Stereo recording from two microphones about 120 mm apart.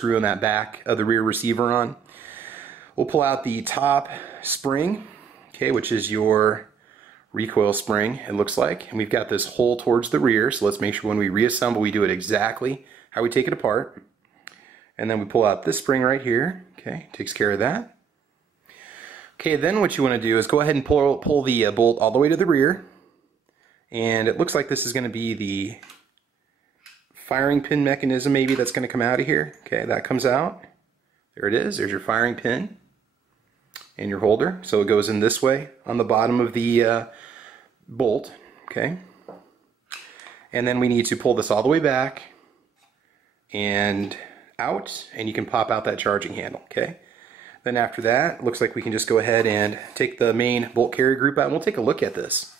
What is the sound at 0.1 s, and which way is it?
Speech, 10° right (ahead or behind).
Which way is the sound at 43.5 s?
15° right (ahead or behind).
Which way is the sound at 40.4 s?
20° right (ahead or behind).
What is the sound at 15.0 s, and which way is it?
Speech, 15° right (ahead or behind).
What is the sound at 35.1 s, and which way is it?
Speech, 15° right (ahead or behind).